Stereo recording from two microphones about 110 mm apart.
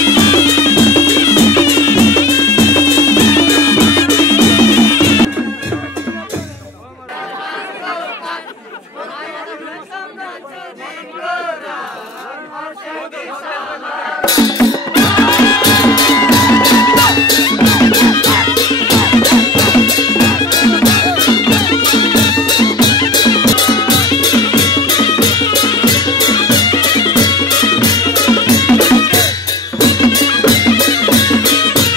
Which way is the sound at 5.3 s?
15° right (ahead or behind).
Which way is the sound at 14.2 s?
35° left (ahead or behind).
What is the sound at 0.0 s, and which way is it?
Music, 30° left (ahead or behind).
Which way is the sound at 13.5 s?
5° left (ahead or behind).